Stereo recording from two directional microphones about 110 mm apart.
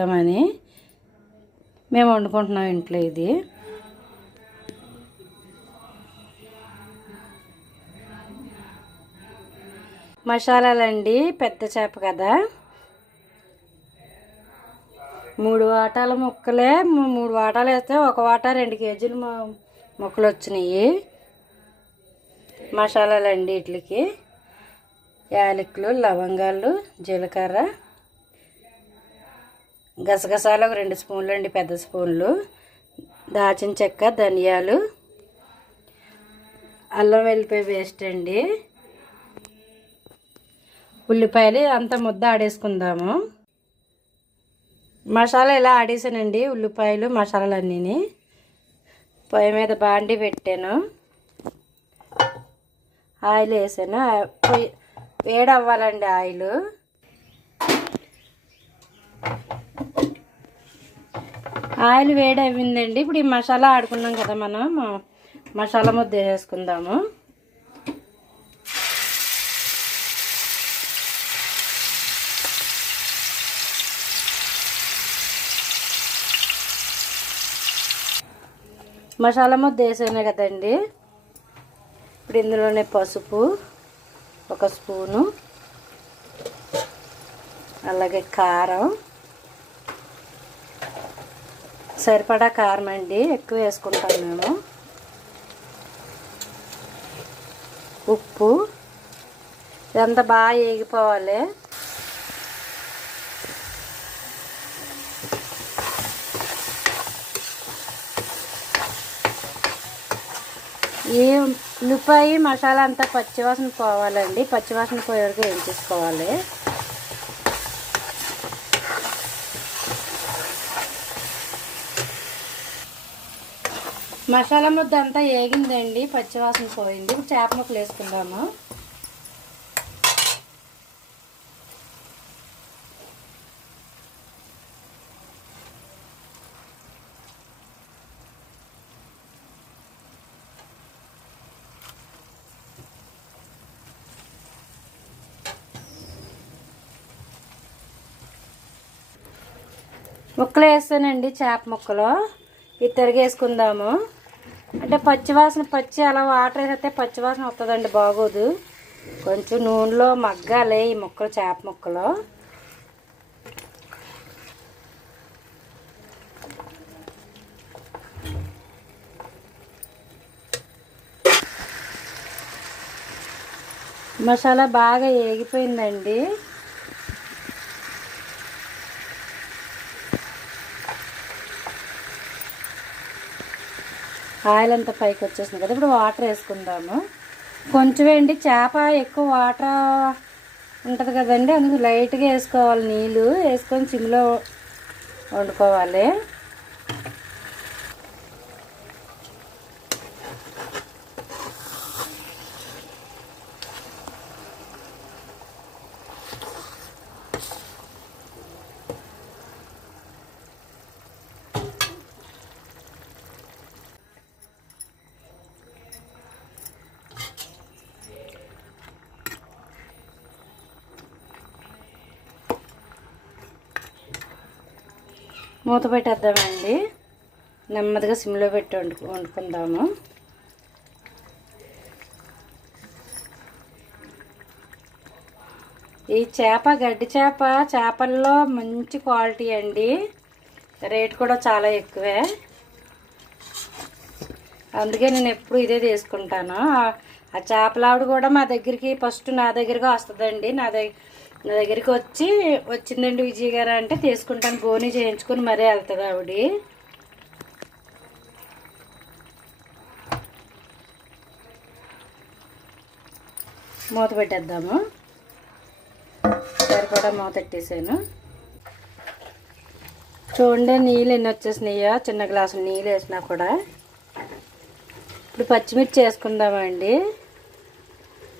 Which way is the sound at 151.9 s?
20° right (ahead or behind).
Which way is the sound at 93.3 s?
25° right (ahead or behind).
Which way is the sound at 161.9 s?
Centre (ahead or behind).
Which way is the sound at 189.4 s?
25° right (ahead or behind).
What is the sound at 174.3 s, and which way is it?
Speech, 30° right (ahead or behind).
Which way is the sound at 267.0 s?
30° left (ahead or behind).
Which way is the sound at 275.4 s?
30° right (ahead or behind).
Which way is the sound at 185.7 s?
20° right (ahead or behind).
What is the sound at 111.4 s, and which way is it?
Speech, 5° right (ahead or behind).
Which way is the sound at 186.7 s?
5° right (ahead or behind).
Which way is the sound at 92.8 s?
10° right (ahead or behind).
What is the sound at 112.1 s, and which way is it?
Speech, 25° right (ahead or behind).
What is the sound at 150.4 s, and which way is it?
Speech, 15° right (ahead or behind).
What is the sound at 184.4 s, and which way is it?
Speech, 20° right (ahead or behind).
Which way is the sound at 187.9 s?
15° right (ahead or behind).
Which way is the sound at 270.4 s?
25° right (ahead or behind).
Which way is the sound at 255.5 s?
Centre (ahead or behind).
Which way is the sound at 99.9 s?
15° right (ahead or behind).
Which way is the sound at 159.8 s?
20° right (ahead or behind).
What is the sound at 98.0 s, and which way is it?
Speech, centre (ahead or behind).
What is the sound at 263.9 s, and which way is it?
Speech, 25° left (ahead or behind).